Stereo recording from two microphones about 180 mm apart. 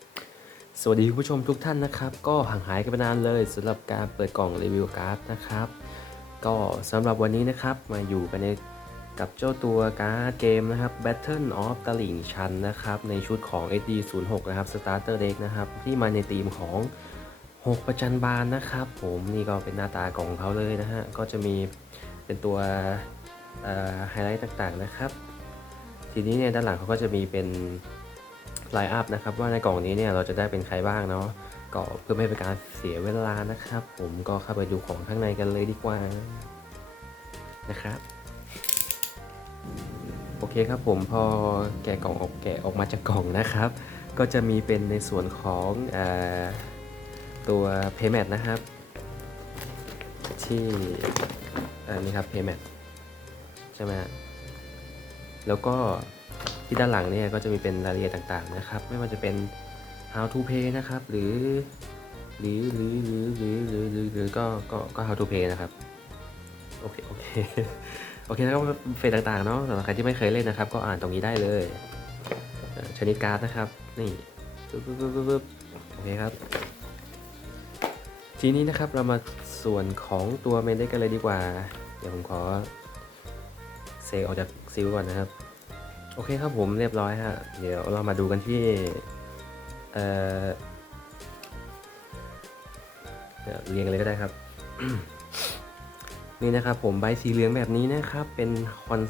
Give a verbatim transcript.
สวัสดีผู้ชมทุกท่านนะครับก็ห่างหายกันไปนานเลยสำหรับการเปิดกล่องรีวิวการ์ดนะครับก็สำหรับวันนี้นะครับมาอยู่กันในกับเจ้าตัวการ์ดเกมนะครับ Battle of ตลิ่งชันนะครับในชุดของ เอส ดี ศูนย์หก นะครับ Starter Deck นะครับที่มาในธีมของหกประจันบานนะครับผมนี่ก็เป็นหน้าตากล่องเขาเลยนะฮะก็จะมีเป็นตัวไฮไลท์ต่างๆนะครับทีนี้เนี่ยด้านหลังเขาก็จะมีเป็นไลน์อัพนะครับว่าในกล่องนี้เนี่ยเราจะได้เป็นใครบ้างเนาะก็เพื่อไม่เป็นการเสียเวลานะครับผมก็เข้าไปดูของข้างในกันเลยดีกว่านะครับโอเคครับผมพอแกะกล่องออกแกะออกมาจากกล่องนะครับก็จะมีเป็นในส่วนของอ่าตัวเพย์แมทนะครับที่อันนี้ครับเพย์แมทใช่ไหมแล้วก็ที่ด้านหลังเนี่ยก็จะมีเป็นรายละเอียดต่างๆนะครับไม่ว่าจะเป็น how to play นะครับหรือหรือหรือหรือหรือหรือหรือหรือก็ก็ก็ how to play นะครับโอเคโอเคโอเคแล้วก็เฟซต่างๆเนาะสำหรับใครที่ไม่เคยเล่นนะครับก็อ่านตรงนี้ได้เลยชนิดการ์ดนะครับนี่ปึ๊บปึ๊บปึ๊บปึ๊บโอเคครับทีนี้นะครับเรามาส่วนของตัวเมนเด็กกันเลยดีกว่าเดี๋ยวผมขอเซลออกจากซิลก่อนนะครับโอเคครับผมเรียบร้อยฮะเดี๋ยวเรามาดูกันที่เอ่อเรียงเลยก็ได้ครับ นี่นะครับผมใบสีเหลืองแบบนี้นะครับเป็นคอน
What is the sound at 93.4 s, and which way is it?
Speech, 10° left (ahead or behind).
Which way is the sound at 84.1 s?
10° left (ahead or behind).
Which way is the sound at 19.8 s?
10° left (ahead or behind).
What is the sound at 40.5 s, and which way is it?
Speech, 15° left (ahead or behind).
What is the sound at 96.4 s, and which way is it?
Speech, 15° left (ahead or behind).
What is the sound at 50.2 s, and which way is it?
Music, 15° left (ahead or behind).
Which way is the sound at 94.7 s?
5° left (ahead or behind).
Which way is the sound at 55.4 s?
10° left (ahead or behind).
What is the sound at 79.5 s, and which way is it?
Speech, 15° left (ahead or behind).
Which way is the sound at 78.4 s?
20° left (ahead or behind).